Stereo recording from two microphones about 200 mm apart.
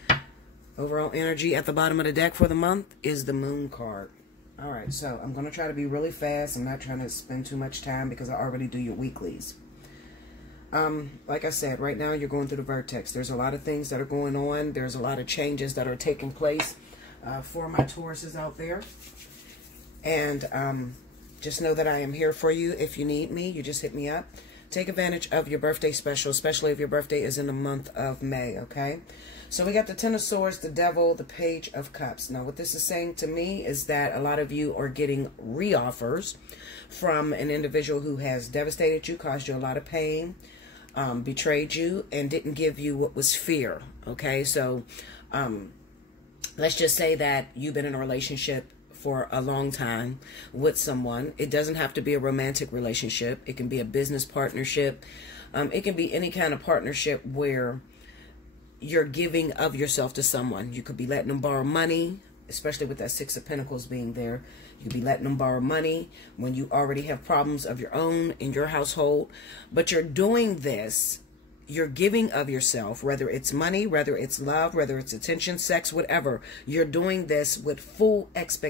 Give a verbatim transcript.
Overall energy at the bottom of the deck for the month is the Moon card. Alright, so I'm going to try to be really fast. I'm not trying to spend too much time because I already do your weeklies. Um, like I said, right now you're going through the vertex. There's a lot of things that are going on. There's a lot of changes that are taking place uh, for my Tauruses out there. And um, just know that I am here for you. If you need me, you just hit me up. Take advantage of your birthday special, especially if your birthday is in the month of May, okay? So we got the Ten of Swords, the Devil, the Page of Cups. Now, what this is saying to me is that a lot of you are getting re-offers from an individual who has devastated you, caused you a lot of pain, um, betrayed you, and didn't give you what was fear, okay? So um, let's just say that you've been in a relationship for a long time with someone. It doesn't have to be a romantic relationship. It can be a business partnership. Um, it can be any kind of partnership where you're giving of yourself to someone. You could be letting them borrow money, especially with that Six of Pentacles being there. You could be letting them borrow money when you already have problems of your own in your household. But you're doing this, you're giving of yourself, whether it's money, whether it's love, whether it's attention, sex, whatever. You're doing this with full expectation.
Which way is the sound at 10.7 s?
55° left (ahead or behind).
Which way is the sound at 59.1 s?
60° left (ahead or behind).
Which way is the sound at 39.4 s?
55° left (ahead or behind).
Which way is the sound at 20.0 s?
55° left (ahead or behind).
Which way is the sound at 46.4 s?
60° left (ahead or behind).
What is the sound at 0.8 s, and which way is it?
Speech, 60° left (ahead or behind).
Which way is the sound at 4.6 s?
50° left (ahead or behind).